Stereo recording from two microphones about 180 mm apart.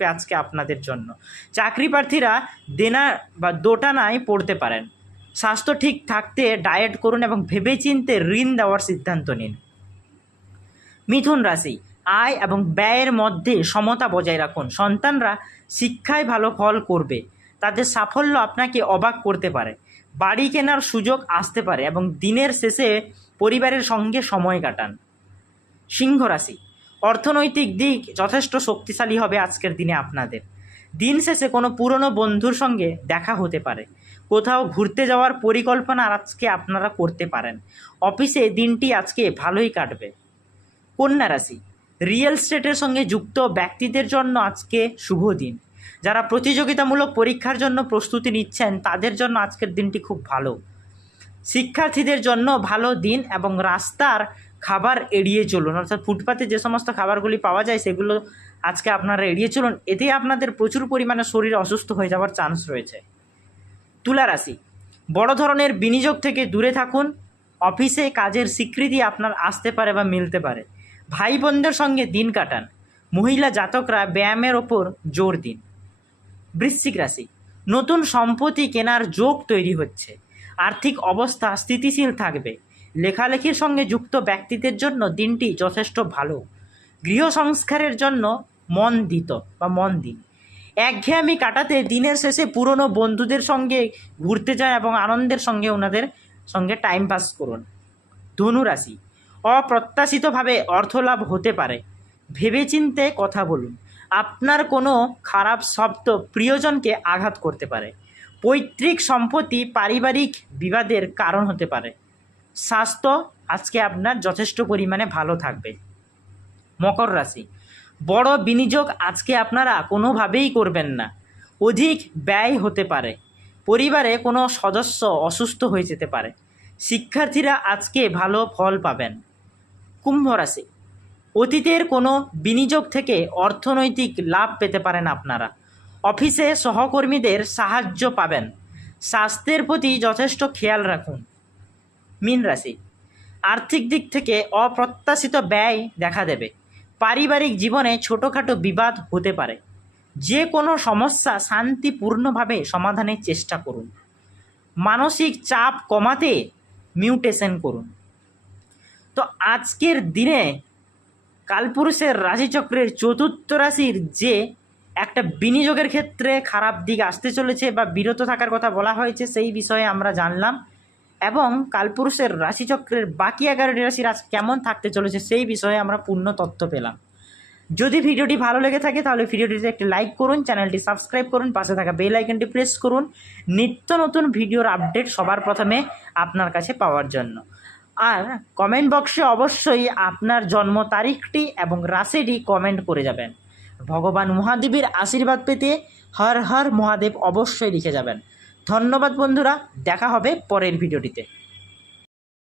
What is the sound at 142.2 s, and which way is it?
A woman's voice, 5° right (ahead or behind).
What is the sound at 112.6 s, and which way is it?
Speech, 5° right (ahead or behind).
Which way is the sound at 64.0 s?
10° right (ahead or behind).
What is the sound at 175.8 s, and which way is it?
Speech, 20° right (ahead or behind).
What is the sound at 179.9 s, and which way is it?
Speech, 10° right (ahead or behind).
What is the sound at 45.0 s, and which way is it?
Speech, 5° right (ahead or behind).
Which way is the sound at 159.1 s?
10° right (ahead or behind).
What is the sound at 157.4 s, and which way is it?
A woman's voice, 10° right (ahead or behind).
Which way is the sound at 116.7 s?
5° right (ahead or behind).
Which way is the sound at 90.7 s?
5° right (ahead or behind).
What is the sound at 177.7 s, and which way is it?
A woman's voice, 10° right (ahead or behind).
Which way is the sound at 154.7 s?
5° right (ahead or behind).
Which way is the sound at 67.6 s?
5° right (ahead or behind).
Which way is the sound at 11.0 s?
10° right (ahead or behind).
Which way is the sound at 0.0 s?
10° right (ahead or behind).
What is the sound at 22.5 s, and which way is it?
Speech, 10° right (ahead or behind).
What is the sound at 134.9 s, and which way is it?
A woman's voice, 5° right (ahead or behind).